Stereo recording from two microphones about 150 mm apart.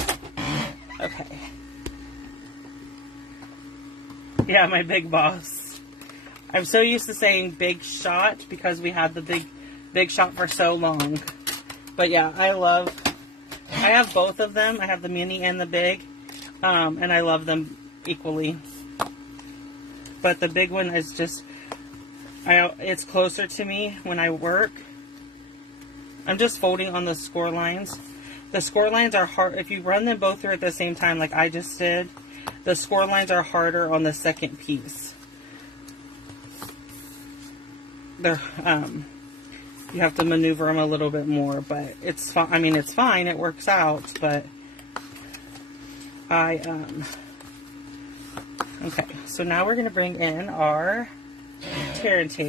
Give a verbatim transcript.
Okay. Yeah, my big boss. I'm so used to saying big shot because we had the big, big shot for so long. But yeah, I love, I have both of them. I have the mini and the big. Um, and I love them equally. But the big one is just, I, it's closer to me when I work. I'm just folding on the score lines. The score lines are hard, if you run them both through at the same time like I just did, the score lines are harder on the second piece. They're, um, you have to maneuver them a little bit more, but it's fine. I mean, it's fine, it works out, but I, um, okay, so now we're going to bring in our tear and tape.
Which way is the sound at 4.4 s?
70° left (ahead or behind).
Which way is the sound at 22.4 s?
55° left (ahead or behind).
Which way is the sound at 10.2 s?
70° left (ahead or behind).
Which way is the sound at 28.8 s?
60° left (ahead or behind).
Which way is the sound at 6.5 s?
65° left (ahead or behind).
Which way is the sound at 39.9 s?
55° left (ahead or behind).